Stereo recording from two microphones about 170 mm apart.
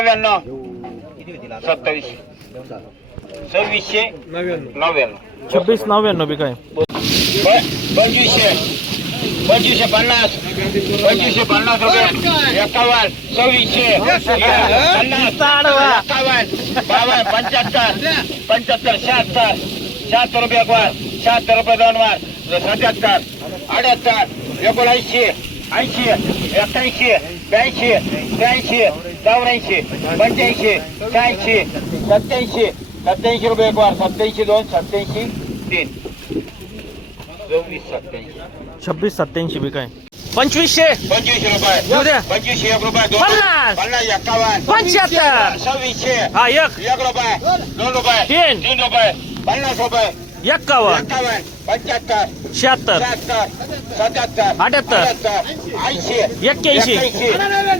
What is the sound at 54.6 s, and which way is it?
Speech, 25° left (ahead or behind).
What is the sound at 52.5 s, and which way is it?
Speech, 20° left (ahead or behind).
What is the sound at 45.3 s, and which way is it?
Speech, 10° left (ahead or behind).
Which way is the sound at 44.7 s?
20° left (ahead or behind).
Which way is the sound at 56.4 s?
30° left (ahead or behind).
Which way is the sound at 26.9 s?
Centre (ahead or behind).